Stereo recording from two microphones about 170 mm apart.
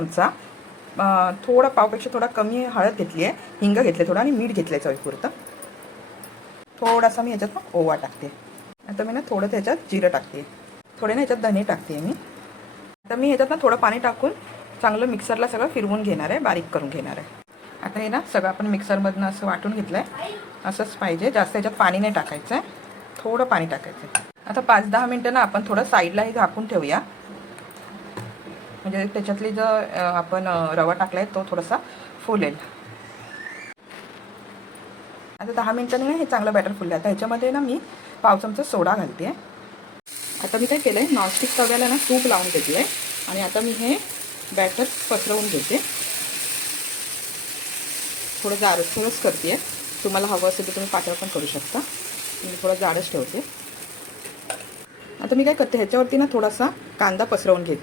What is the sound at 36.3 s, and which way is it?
A woman's voice, 10° left (ahead or behind).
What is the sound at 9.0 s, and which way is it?
A woman's voice, 20° left (ahead or behind).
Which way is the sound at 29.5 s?
10° right (ahead or behind).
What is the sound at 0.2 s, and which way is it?
A woman's voice, 5° left (ahead or behind).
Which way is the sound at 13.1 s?
10° left (ahead or behind).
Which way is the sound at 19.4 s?
Centre (ahead or behind).